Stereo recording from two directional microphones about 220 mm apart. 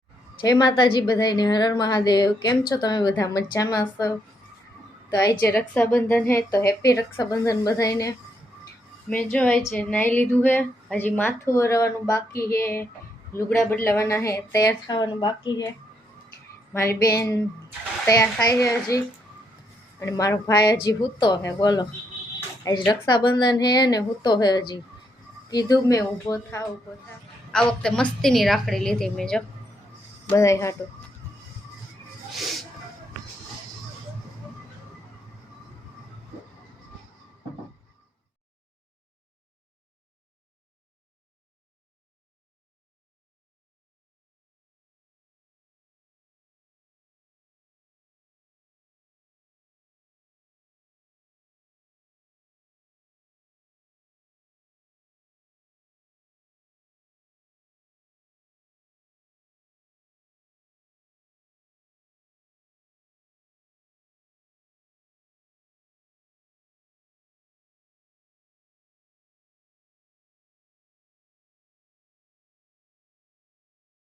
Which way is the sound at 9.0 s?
5° left (ahead or behind).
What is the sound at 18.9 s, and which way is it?
A woman's voice, 15° left (ahead or behind).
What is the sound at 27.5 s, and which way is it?
A woman's voice, 5° left (ahead or behind).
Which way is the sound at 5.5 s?
5° left (ahead or behind).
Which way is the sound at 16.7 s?
10° left (ahead or behind).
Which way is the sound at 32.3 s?
Centre (ahead or behind).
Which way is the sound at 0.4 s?
20° left (ahead or behind).